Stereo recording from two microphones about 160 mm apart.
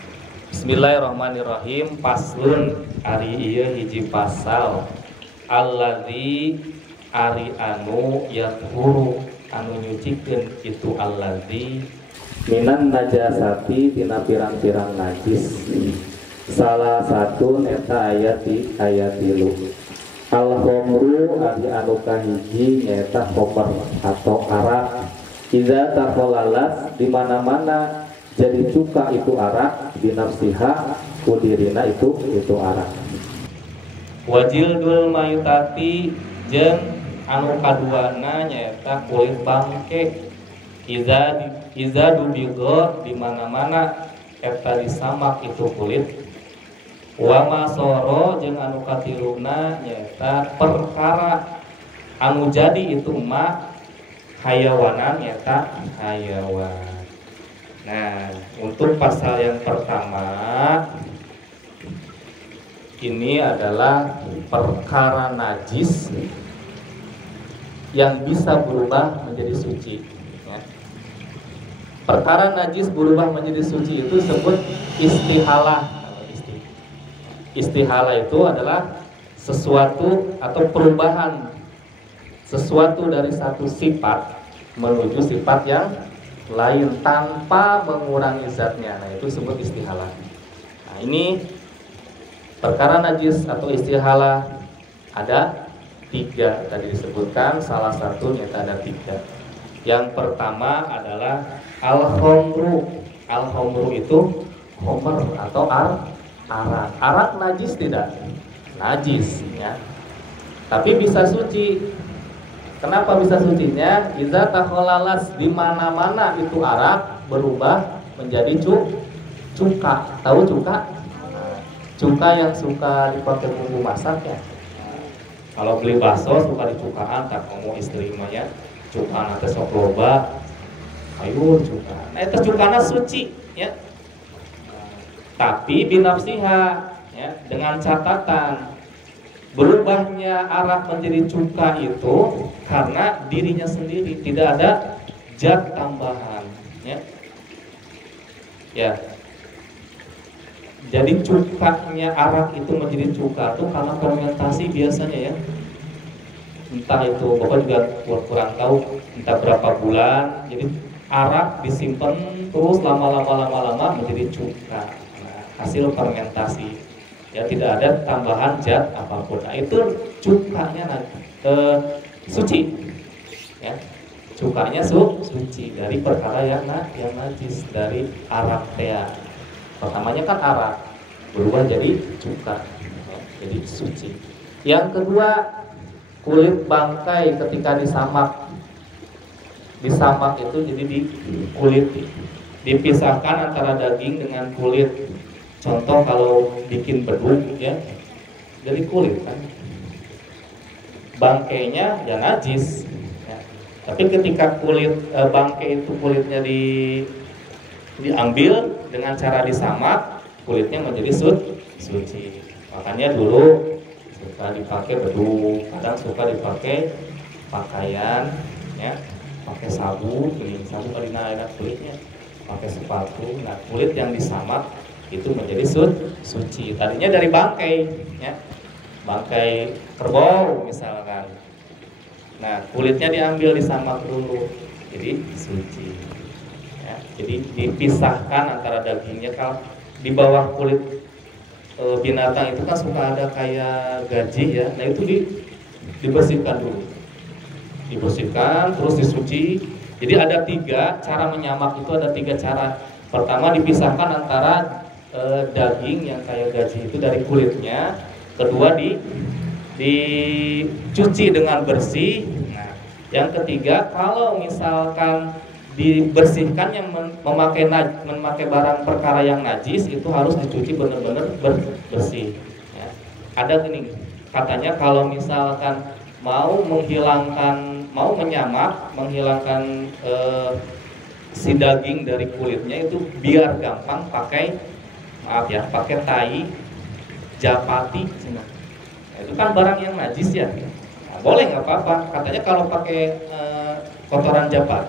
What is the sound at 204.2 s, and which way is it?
A man's voice, 45° left (ahead or behind).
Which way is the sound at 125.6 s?
50° left (ahead or behind).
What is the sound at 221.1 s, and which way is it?
A man's voice, 50° left (ahead or behind).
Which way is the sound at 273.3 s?
50° left (ahead or behind).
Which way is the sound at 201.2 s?
45° left (ahead or behind).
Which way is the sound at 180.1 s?
35° left (ahead or behind).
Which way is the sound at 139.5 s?
45° left (ahead or behind).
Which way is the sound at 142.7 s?
45° left (ahead or behind).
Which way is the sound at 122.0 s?
30° left (ahead or behind).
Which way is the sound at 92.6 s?
30° left (ahead or behind).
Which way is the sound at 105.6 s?
30° left (ahead or behind).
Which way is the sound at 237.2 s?
40° left (ahead or behind).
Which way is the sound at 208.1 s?
50° left (ahead or behind).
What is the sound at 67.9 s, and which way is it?
A man's voice, 30° left (ahead or behind).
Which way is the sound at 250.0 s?
50° left (ahead or behind).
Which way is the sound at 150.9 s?
45° left (ahead or behind).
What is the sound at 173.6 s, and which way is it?
Speech, 40° left (ahead or behind).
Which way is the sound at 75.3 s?
30° left (ahead or behind).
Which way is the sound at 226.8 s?
45° left (ahead or behind).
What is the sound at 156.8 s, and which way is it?
Speech, 45° left (ahead or behind).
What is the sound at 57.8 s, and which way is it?
Speech, 60° left (ahead or behind).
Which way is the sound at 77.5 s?
30° left (ahead or behind).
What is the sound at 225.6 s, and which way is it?
Speech, 40° left (ahead or behind).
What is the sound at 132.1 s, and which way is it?
A woman's voice, 45° left (ahead or behind).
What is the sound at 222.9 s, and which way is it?
A man's voice, 45° left (ahead or behind).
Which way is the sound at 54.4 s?
50° left (ahead or behind).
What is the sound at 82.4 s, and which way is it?
A man's voice, 35° left (ahead or behind).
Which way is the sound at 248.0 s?
50° left (ahead or behind).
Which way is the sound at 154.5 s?
45° left (ahead or behind).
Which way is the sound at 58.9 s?
50° left (ahead or behind).